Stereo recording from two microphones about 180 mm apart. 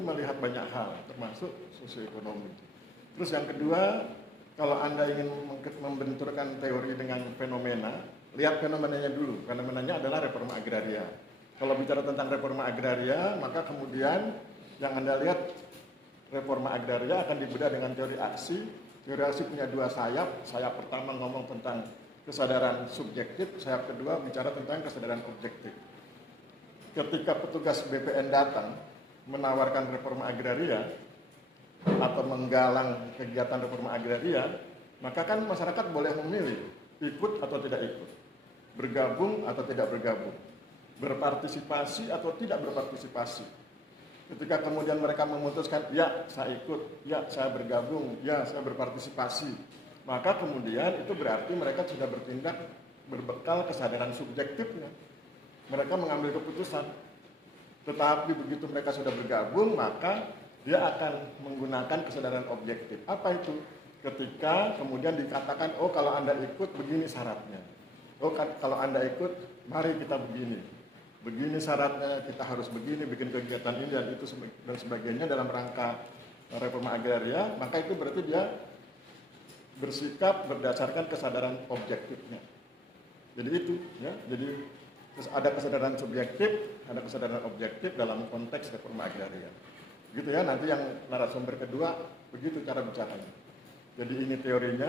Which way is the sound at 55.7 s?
20° left (ahead or behind).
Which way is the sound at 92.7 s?
20° left (ahead or behind).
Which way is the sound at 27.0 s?
20° left (ahead or behind).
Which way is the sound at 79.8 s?
20° left (ahead or behind).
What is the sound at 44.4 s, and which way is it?
A man's voice, 20° left (ahead or behind).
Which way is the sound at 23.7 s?
20° left (ahead or behind).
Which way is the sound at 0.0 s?
15° left (ahead or behind).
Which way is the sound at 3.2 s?
15° left (ahead or behind).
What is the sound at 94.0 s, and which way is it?
A man's voice, 20° left (ahead or behind).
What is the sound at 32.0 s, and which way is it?
A man's voice, 20° left (ahead or behind).